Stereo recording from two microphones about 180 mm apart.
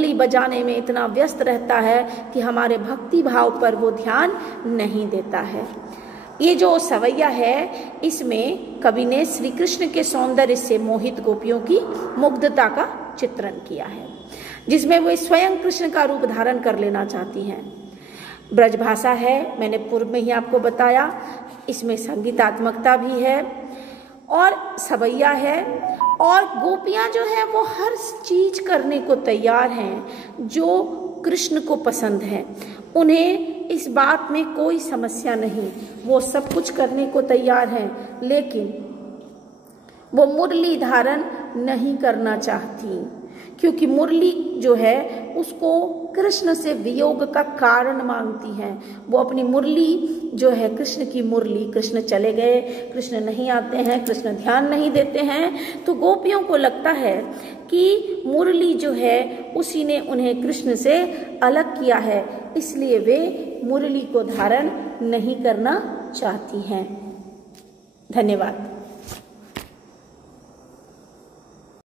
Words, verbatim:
ताली बजाने में इतना व्यस्त रहता है कि हमारे भक्ति भाव पर वो ध्यान नहीं देता है। ये जो सवैया है, इसमें कवि ने श्री कृष्ण के सौंदर्य से मोहित गोपियों की मुग्धता का चित्रण किया है, जिसमें वे स्वयं कृष्ण का रूप धारण कर लेना चाहती हैं। ब्रजभाषा है, मैंने पूर्व में ही आपको बताया, इसमें संगीतात्मकता भी है और सवैया है, और गोपियां जो है वो हर चीज करने को तैयार हैं जो कृष्ण को पसंद है। उन्हें इस बात में कोई समस्या नहीं, वो सब कुछ करने को तैयार हैं, लेकिन वो मुरली धारण नहीं करना चाहती, क्योंकि मुरली जो है उसको कृष्ण से वियोग का कारण मांगती हैं। वो अपनी मुरली जो है, कृष्ण की मुरली, कृष्ण चले गए, कृष्ण नहीं आते हैं, कृष्ण ध्यान नहीं देते हैं, तो गोपियों को लगता है कि मुरली जो है उसी ने उन्हें कृष्ण से अलग किया है, इसलिए वे मुरली को धारण नहीं करना चाहती हैं। धन्यवाद।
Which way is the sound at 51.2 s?
5° right (ahead or behind).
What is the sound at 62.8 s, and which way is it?
A woman's voice, 20° right (ahead or behind).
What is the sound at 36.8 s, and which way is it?
A woman's voice, 10° right (ahead or behind).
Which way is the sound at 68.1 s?
5° right (ahead or behind).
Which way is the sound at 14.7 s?
10° right (ahead or behind).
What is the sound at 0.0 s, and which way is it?
A woman's voice, 10° right (ahead or behind).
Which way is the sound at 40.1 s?
10° right (ahead or behind).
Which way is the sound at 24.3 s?
15° right (ahead or behind).